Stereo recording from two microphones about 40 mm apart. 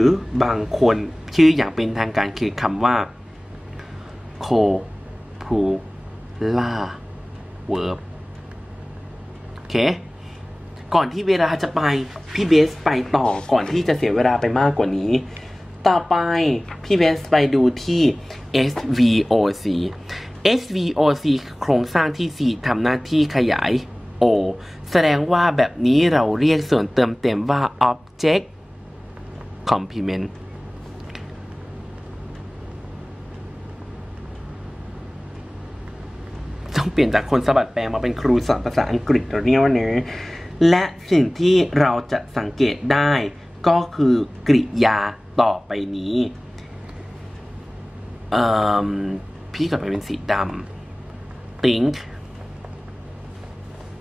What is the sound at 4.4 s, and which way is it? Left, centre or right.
Speech, centre.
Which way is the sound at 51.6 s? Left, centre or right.
Centre.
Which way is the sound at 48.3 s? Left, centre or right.
Centre.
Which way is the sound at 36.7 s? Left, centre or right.
Centre.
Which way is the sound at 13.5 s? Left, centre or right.
Centre.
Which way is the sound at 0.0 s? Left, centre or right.
Centre.